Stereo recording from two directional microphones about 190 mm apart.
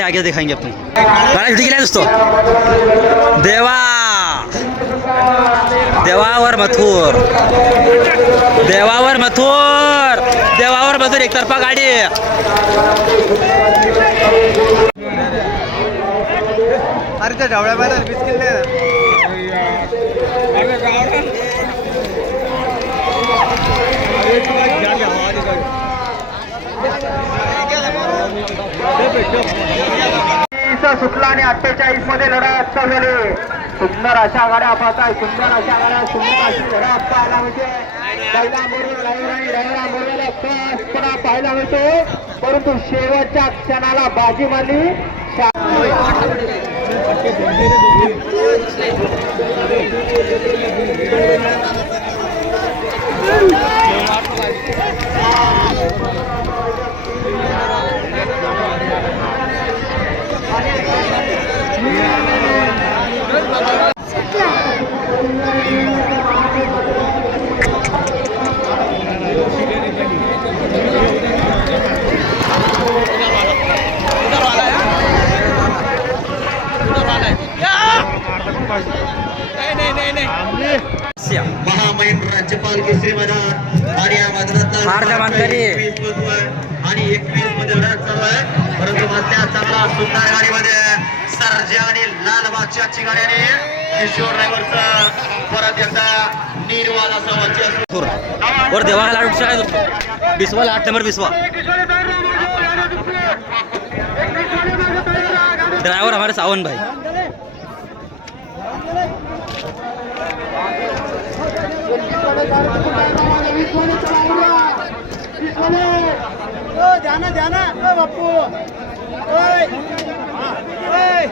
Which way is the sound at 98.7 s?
5° right (ahead or behind).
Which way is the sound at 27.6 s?
15° right (ahead or behind).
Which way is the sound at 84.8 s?
15° right (ahead or behind).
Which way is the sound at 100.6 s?
10° left (ahead or behind).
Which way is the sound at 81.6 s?
55° right (ahead or behind).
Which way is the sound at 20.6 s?
65° right (ahead or behind).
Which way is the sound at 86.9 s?
50° right (ahead or behind).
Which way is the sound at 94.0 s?
5° left (ahead or behind).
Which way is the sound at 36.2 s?
45° right (ahead or behind).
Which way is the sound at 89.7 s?
30° right (ahead or behind).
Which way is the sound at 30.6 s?
20° right (ahead or behind).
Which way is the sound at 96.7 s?
25° left (ahead or behind).